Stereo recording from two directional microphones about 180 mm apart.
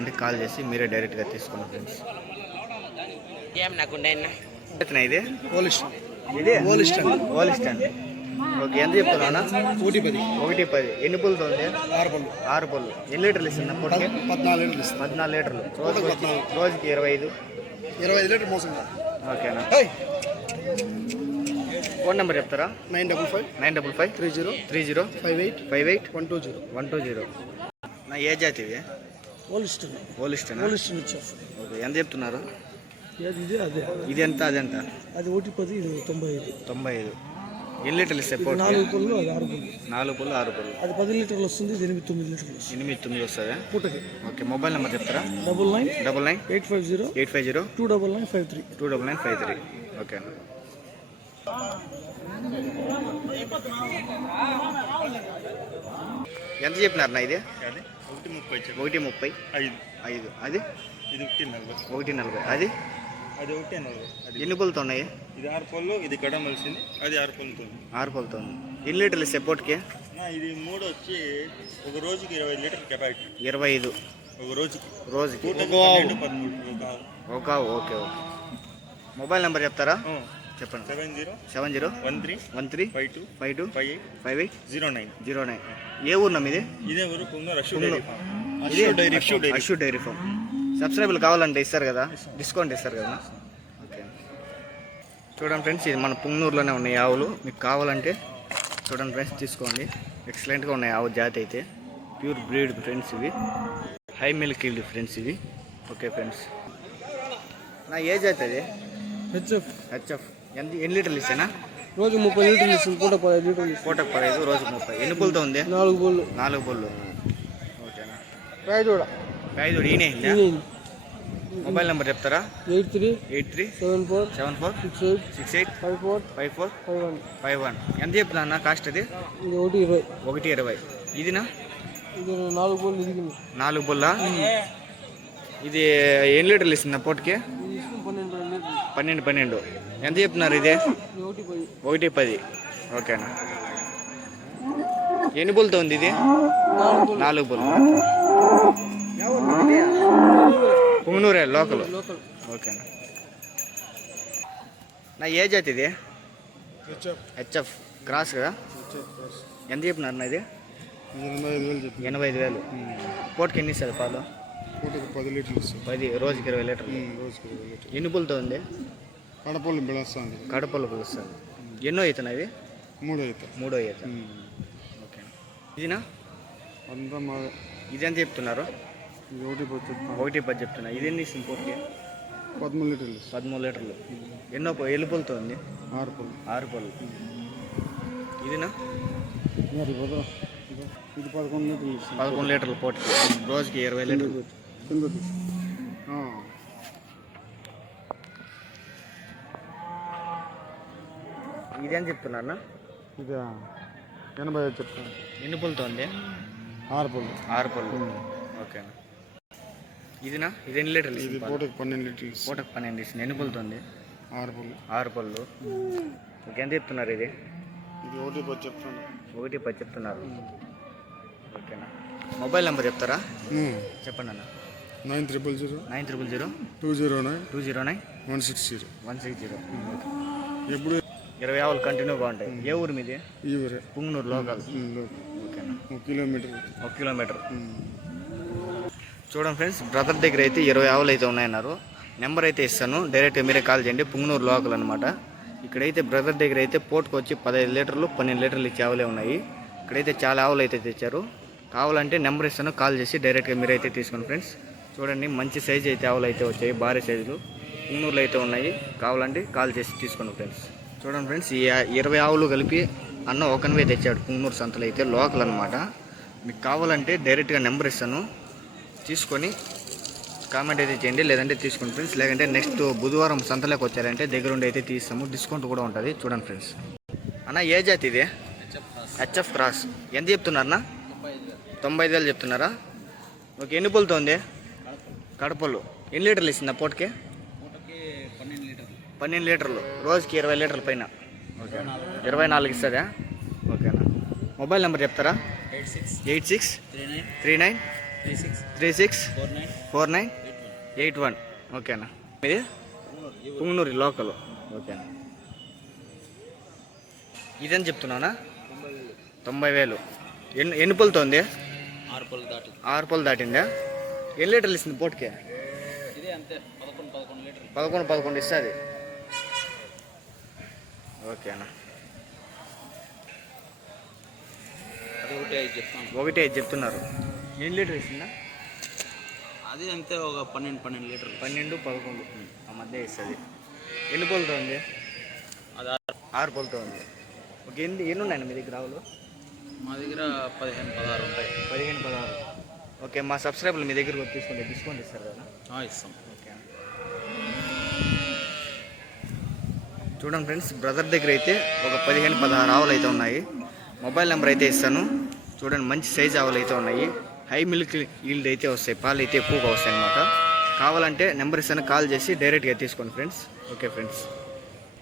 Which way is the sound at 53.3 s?
60° left (ahead or behind).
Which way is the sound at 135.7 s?
Centre (ahead or behind).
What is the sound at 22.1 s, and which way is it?
Speech, 5° left (ahead or behind).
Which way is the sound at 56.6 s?
Centre (ahead or behind).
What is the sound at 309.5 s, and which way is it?
Speech, 5° left (ahead or behind).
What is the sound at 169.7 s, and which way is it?
A man's voice, 65° left (ahead or behind).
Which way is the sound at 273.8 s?
Centre (ahead or behind).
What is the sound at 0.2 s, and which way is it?
Speech, centre (ahead or behind).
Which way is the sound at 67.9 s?
5° left (ahead or behind).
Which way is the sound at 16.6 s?
15° left (ahead or behind).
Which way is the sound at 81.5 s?
Centre (ahead or behind).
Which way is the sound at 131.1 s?
Centre (ahead or behind).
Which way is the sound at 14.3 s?
50° left (ahead or behind).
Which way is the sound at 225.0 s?
55° left (ahead or behind).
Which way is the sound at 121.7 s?
5° right (ahead or behind).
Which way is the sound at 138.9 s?
10° right (ahead or behind).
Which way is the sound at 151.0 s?
Centre (ahead or behind).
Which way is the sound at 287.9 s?
60° left (ahead or behind).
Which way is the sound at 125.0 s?
25° right (ahead or behind).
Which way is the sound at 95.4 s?
Centre (ahead or behind).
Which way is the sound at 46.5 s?
40° right (ahead or behind).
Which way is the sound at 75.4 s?
55° left (ahead or behind).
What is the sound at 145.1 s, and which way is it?
Livestock, 15° right (ahead or behind).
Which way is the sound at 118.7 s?
10° right (ahead or behind).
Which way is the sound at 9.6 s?
60° left (ahead or behind).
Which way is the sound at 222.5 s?
Centre (ahead or behind).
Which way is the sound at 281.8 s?
5° left (ahead or behind).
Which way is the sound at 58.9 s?
5° left (ahead or behind).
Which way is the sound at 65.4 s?
55° left (ahead or behind).